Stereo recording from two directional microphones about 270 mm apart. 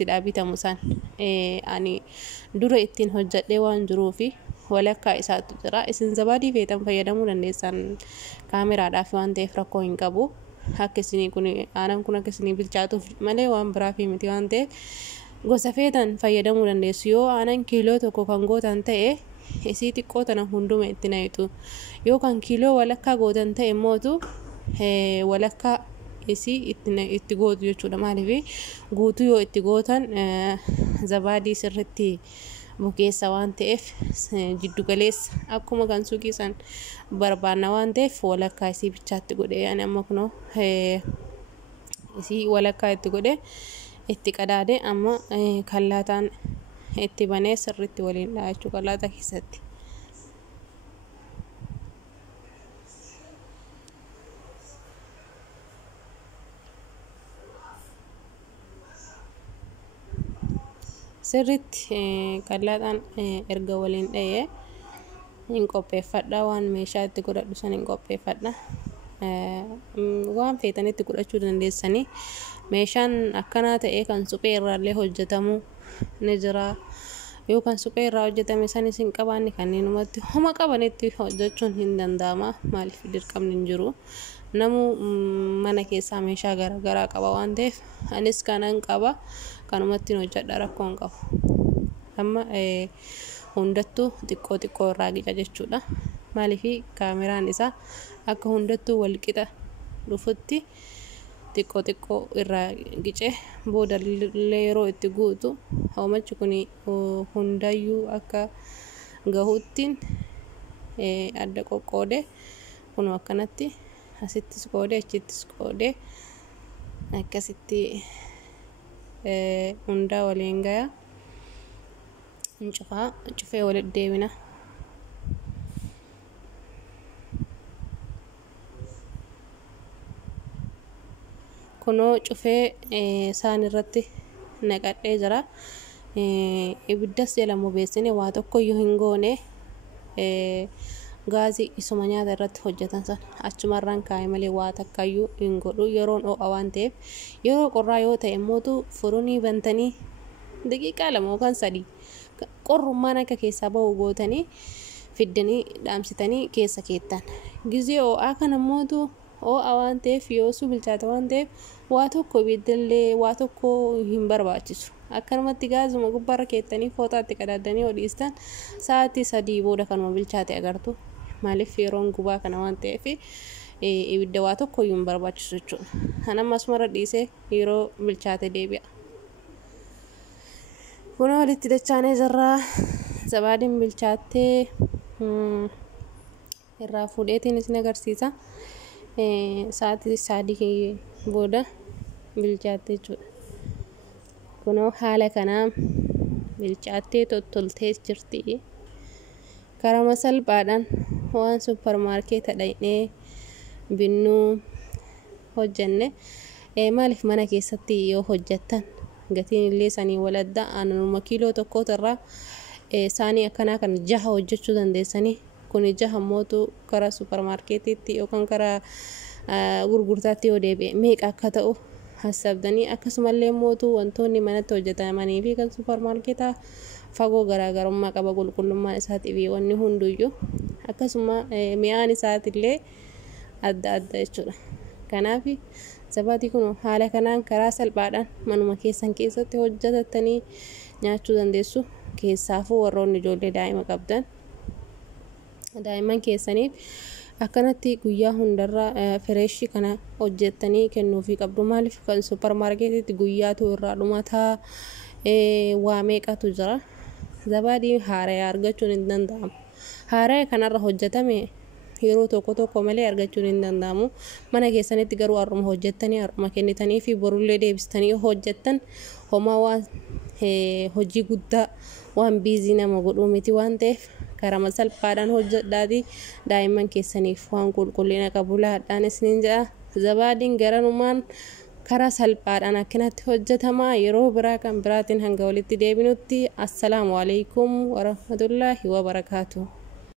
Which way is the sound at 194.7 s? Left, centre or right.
Right.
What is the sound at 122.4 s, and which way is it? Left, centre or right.
Speech, right.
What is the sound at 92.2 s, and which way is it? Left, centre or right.
Speech, right.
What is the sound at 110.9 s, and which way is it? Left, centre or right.
Speech, right.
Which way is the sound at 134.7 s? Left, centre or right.
Right.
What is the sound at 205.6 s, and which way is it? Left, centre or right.
Speech, right.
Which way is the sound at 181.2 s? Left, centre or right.
Right.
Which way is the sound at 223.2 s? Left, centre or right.
Right.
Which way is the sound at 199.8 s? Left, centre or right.
Right.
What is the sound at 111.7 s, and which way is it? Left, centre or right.
Speech, right.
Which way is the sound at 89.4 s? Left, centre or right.
Right.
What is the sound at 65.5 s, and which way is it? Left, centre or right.
Speech, right.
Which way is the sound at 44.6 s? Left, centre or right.
Right.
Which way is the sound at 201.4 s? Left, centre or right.
Right.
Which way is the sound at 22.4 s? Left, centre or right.
Right.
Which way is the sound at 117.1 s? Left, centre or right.
Right.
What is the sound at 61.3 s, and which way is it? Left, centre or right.
Speech, right.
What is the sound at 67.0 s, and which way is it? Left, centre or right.
Speech, right.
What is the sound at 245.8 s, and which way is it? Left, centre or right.
A woman's voice, right.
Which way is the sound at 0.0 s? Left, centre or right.
Right.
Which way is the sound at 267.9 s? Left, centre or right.
Right.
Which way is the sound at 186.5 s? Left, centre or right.
Right.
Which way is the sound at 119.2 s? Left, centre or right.
Right.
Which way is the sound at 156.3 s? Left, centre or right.
Right.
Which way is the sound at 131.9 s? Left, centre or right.
Right.